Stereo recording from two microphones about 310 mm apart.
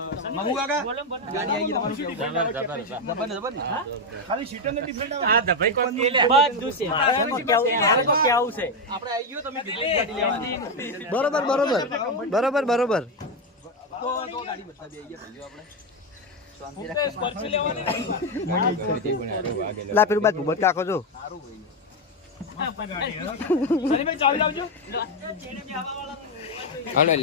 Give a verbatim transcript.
મગુ કાકા ગાડી આવી તમારું કેવું જબર જબર ખાલી સીટર ને ડિફરન્ટ આવે આ દભાઈ કોણ કે લે બધું છે મારે કેવું મારે તો કેવું છે આપણે આવી ગયો તમે કીધું ગાડી લેવાની બરોબર બરોબર બરોબર બરોબર તો તો ગાડી બતાવી આવી ગયા ભાઈઓ આપણે સ્પર્શ લેવાની લા પેલું બાદ ભૂબત કાકો જો સારું ભાઈ હા પણ ગાડી સની ભાઈ ચાવી લાવજો હાલો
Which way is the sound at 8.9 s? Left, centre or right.
Centre.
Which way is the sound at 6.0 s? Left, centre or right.
Centre.